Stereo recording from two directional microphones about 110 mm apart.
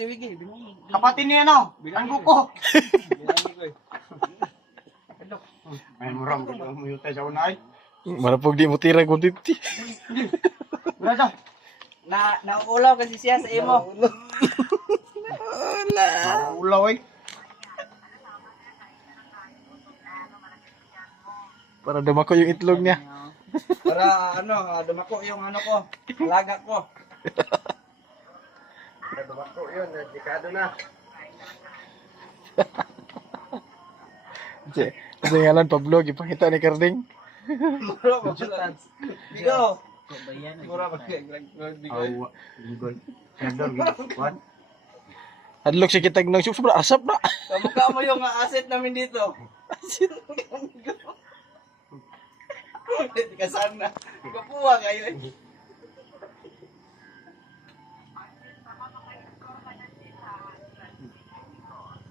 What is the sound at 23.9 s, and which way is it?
A man's voice, 50° left (ahead or behind).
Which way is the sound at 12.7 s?
70° left (ahead or behind).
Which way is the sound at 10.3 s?
15° right (ahead or behind).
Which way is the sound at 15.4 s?
20° right (ahead or behind).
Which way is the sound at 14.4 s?
25° right (ahead or behind).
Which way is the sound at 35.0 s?
5° right (ahead or behind).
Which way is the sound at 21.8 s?
20° right (ahead or behind).